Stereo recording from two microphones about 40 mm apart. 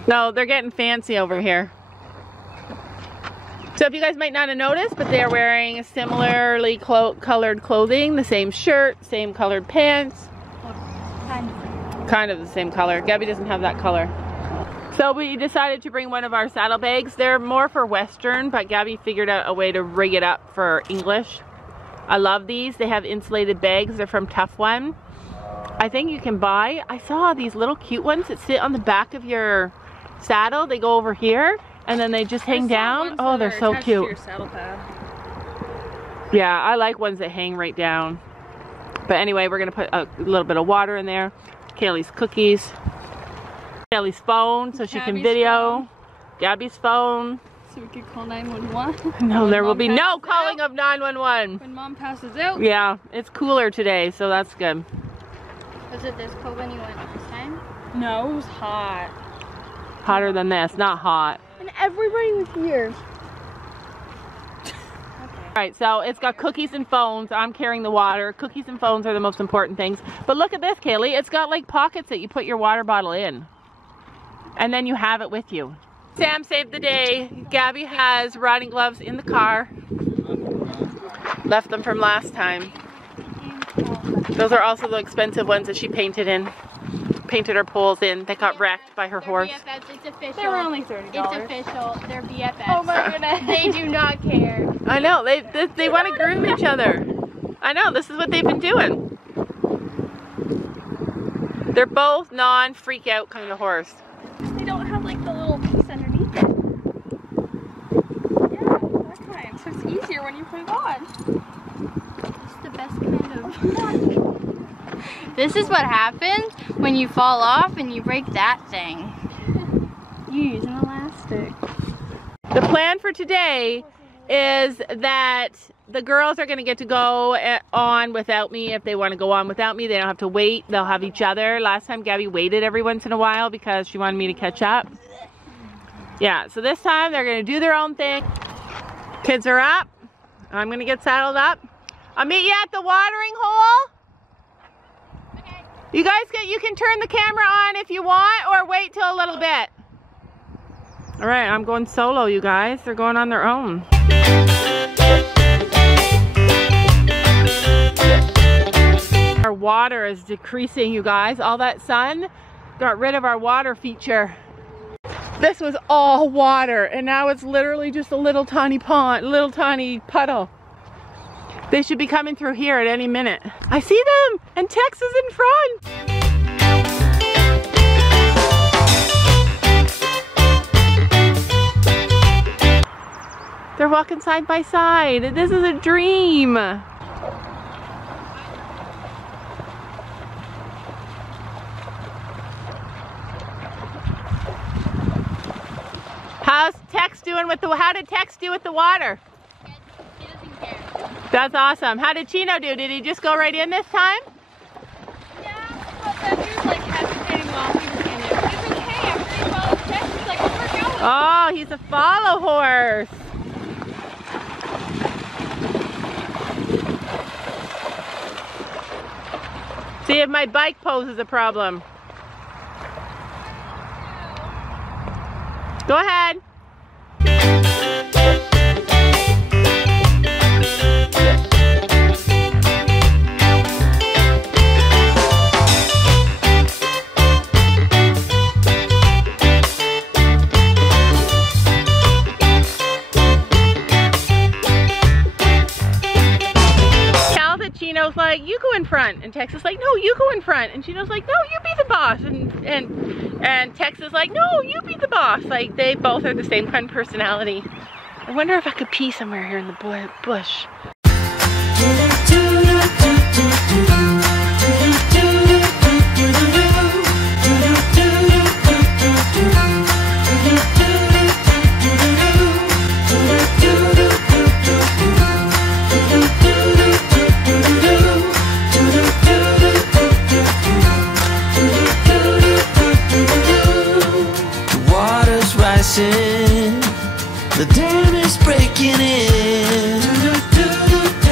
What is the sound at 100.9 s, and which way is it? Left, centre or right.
Boat, right.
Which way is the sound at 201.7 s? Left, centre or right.
Centre.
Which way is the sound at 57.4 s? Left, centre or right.
Centre.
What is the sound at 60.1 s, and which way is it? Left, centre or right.
Speech, right.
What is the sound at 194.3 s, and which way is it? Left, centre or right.
Boat, centre.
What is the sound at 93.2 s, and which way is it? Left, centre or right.
Speech, right.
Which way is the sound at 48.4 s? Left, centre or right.
Right.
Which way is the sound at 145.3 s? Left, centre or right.
Right.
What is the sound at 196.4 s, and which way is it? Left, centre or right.
Speech, right.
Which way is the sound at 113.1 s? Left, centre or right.
Right.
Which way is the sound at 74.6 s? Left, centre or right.
Right.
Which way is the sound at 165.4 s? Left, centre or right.
Centre.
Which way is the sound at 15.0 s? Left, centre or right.
Right.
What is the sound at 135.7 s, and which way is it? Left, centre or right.
Speech, right.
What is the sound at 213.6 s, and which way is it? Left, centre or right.
Boat, centre.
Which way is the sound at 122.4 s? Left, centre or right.
Right.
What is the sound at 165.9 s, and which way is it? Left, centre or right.
Speech, centre.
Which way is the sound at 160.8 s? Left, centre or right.
Right.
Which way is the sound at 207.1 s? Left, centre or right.
Right.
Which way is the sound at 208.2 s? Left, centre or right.
Right.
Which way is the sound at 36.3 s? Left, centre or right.
Right.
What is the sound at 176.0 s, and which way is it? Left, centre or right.
Music, centre.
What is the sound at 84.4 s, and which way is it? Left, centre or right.
A woman's voice, right.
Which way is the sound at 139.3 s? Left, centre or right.
Centre.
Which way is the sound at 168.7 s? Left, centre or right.
Centre.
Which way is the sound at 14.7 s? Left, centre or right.
Right.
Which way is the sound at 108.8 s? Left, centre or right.
Centre.